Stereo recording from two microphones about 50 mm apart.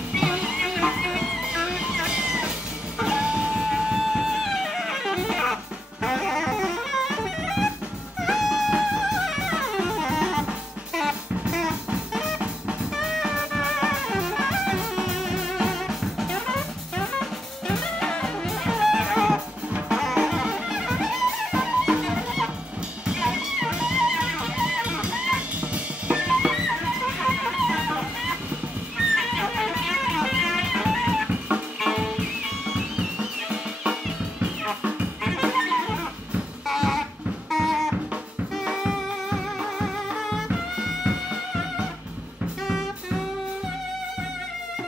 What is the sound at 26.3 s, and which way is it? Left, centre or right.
Music, centre.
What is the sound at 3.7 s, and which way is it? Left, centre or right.
Music, centre.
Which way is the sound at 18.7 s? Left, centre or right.
Centre.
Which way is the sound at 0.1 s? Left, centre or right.
Centre.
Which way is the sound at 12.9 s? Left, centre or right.
Centre.